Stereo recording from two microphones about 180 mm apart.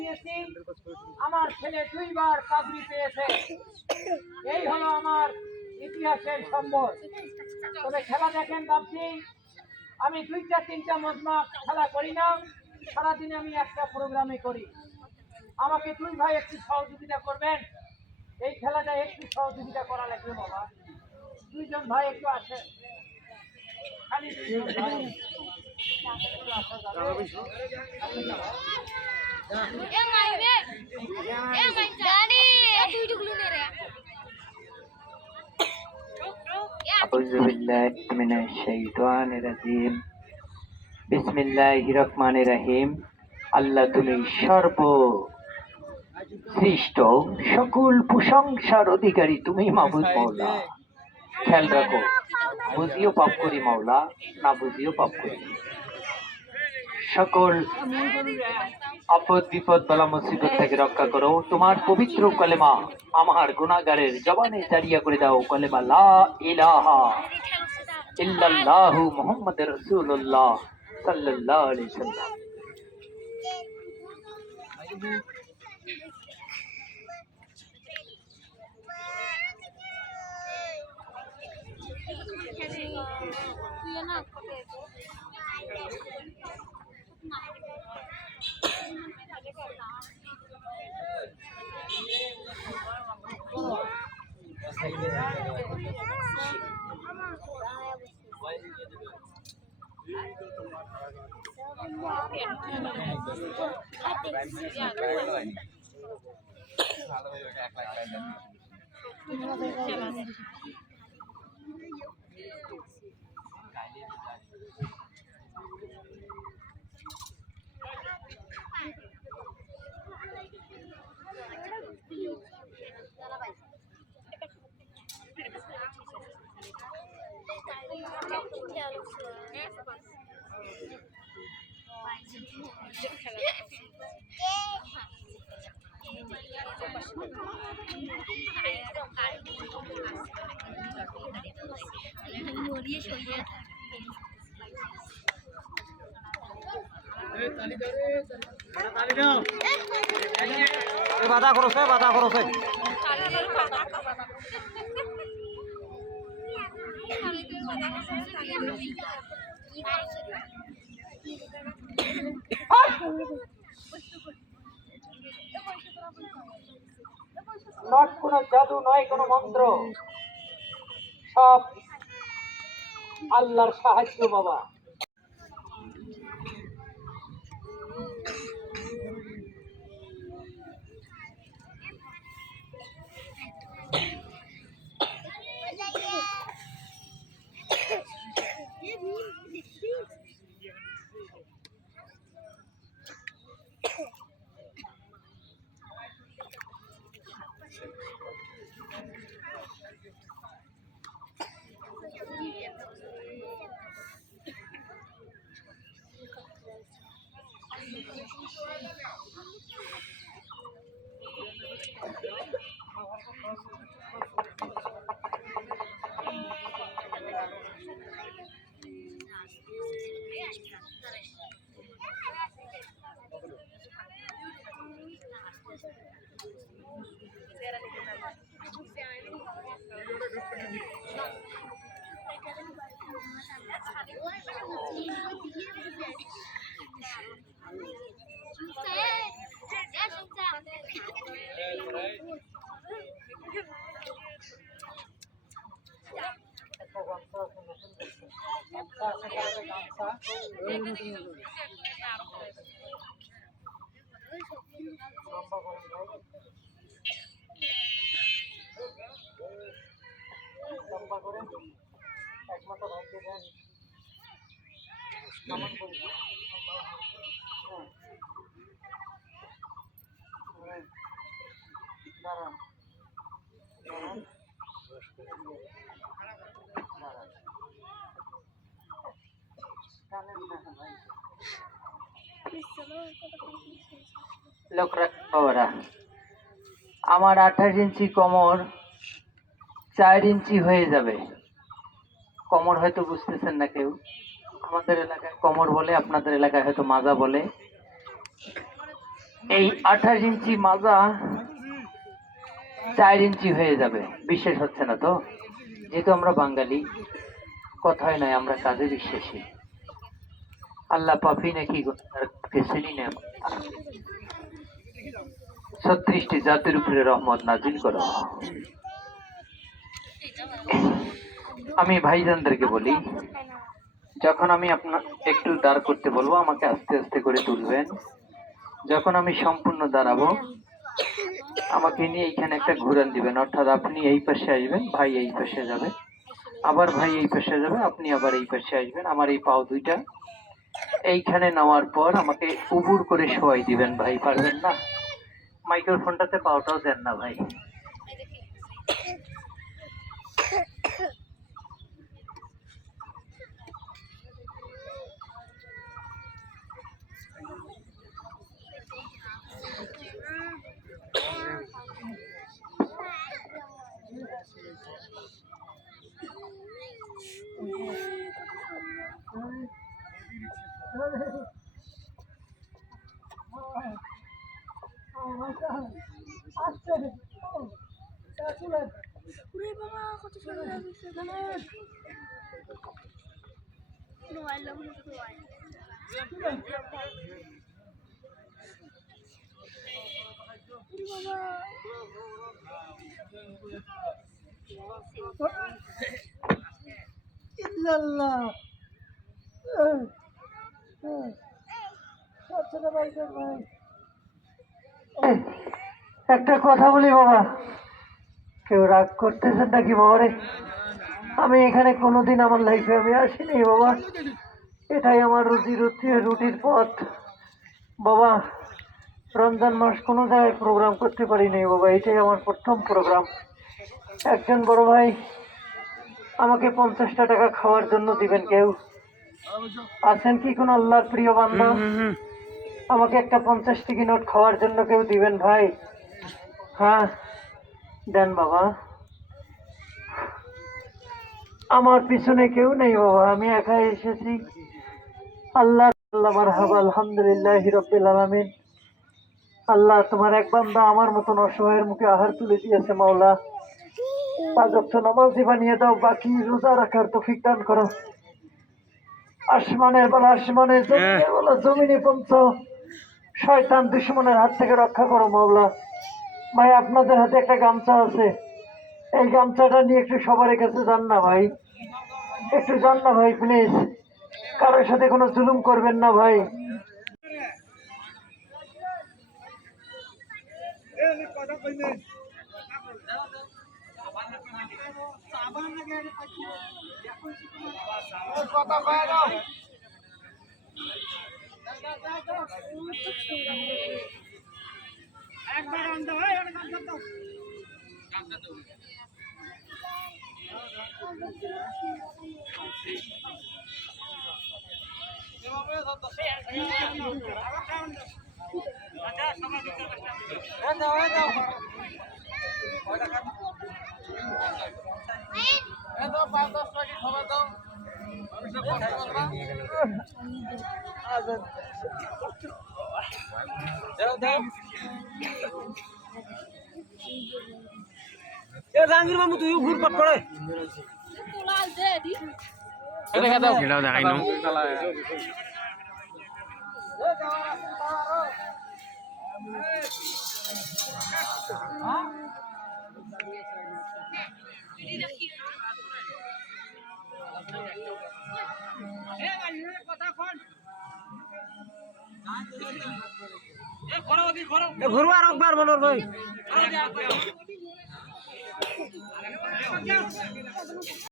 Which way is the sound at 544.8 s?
70° left (ahead or behind).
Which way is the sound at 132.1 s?
50° left (ahead or behind).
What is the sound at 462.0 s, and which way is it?
Speech, 25° right (ahead or behind).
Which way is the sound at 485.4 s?
70° left (ahead or behind).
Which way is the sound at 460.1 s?
15° right (ahead or behind).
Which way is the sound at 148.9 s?
90° left.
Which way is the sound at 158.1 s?
30° left (ahead or behind).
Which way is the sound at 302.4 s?
60° left (ahead or behind).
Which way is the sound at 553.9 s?
70° left (ahead or behind).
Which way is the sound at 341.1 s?
10° right (ahead or behind).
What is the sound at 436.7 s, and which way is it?
Speech, 15° right (ahead or behind).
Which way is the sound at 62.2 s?
15° right (ahead or behind).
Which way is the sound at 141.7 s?
55° left (ahead or behind).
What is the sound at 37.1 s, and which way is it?
Speech, 5° right (ahead or behind).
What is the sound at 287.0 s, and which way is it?
A man's voice, 20° right (ahead or behind).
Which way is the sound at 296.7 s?
25° right (ahead or behind).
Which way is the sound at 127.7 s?
30° left (ahead or behind).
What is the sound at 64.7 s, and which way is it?
Speech, 15° right (ahead or behind).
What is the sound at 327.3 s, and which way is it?
Speech, 25° right (ahead or behind).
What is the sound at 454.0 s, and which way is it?
Speech, 10° right (ahead or behind).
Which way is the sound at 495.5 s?
65° left (ahead or behind).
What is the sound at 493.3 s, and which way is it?
Speech, 45° right (ahead or behind).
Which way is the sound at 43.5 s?
15° right (ahead or behind).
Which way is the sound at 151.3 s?
25° right (ahead or behind).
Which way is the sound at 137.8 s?
55° left (ahead or behind).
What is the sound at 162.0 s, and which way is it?
Cough, 30° right (ahead or behind).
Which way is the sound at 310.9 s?
15° right (ahead or behind).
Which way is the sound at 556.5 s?
70° left (ahead or behind).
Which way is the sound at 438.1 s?
15° right (ahead or behind).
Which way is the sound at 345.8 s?
15° right (ahead or behind).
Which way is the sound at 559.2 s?
60° left (ahead or behind).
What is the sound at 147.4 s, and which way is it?
Speech, 85° left.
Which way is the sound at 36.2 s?
50° left (ahead or behind).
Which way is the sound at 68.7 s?
10° right (ahead or behind).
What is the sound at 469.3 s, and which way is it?
Speech, 10° right (ahead or behind).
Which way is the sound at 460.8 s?
15° left (ahead or behind).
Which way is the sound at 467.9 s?
25° right (ahead or behind).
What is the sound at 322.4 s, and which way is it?
Speech, 15° right (ahead or behind).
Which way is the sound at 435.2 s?
5° right (ahead or behind).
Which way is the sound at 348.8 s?
30° right (ahead or behind).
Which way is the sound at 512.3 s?
70° left (ahead or behind).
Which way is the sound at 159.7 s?
55° left (ahead or behind).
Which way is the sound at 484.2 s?
65° left (ahead or behind).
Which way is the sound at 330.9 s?
30° right (ahead or behind).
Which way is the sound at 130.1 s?
50° left (ahead or behind).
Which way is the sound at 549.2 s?
70° left (ahead or behind).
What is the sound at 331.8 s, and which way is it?
Speech, 15° right (ahead or behind).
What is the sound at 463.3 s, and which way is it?
Speech, 15° right (ahead or behind).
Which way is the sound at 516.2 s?
60° left (ahead or behind).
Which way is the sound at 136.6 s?
30° left (ahead or behind).